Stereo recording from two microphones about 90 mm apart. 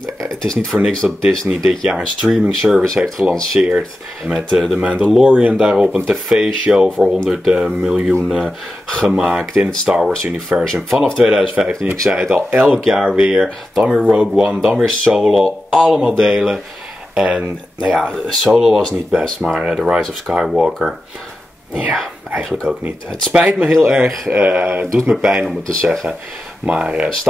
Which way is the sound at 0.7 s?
10° right (ahead or behind).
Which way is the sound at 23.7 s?
Centre (ahead or behind).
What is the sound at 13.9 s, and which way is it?
Speech, 15° right (ahead or behind).